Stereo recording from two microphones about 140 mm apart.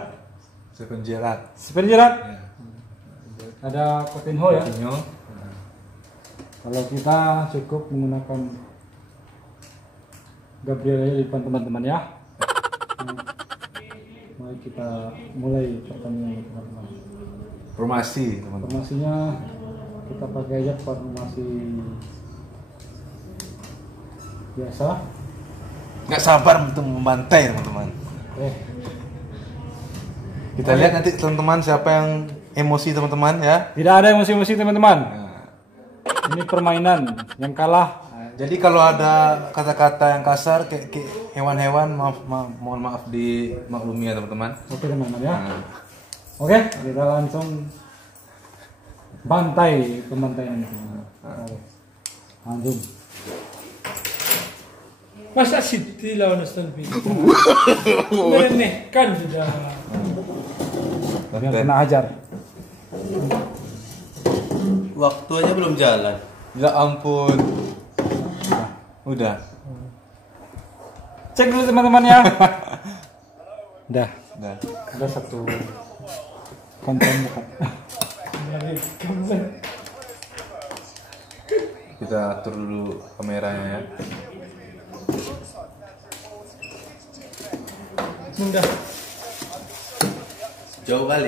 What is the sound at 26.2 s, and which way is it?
A man's voice, 35° right (ahead or behind).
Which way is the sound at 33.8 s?
15° left (ahead or behind).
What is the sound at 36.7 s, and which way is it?
A man's voice, 15° left (ahead or behind).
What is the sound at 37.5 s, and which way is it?
A man's voice, 10° left (ahead or behind).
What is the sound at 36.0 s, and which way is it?
Fowl, centre (ahead or behind).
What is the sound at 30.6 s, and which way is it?
Speech, 30° right (ahead or behind).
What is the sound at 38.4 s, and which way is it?
A man's voice, 30° right (ahead or behind).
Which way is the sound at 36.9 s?
Centre (ahead or behind).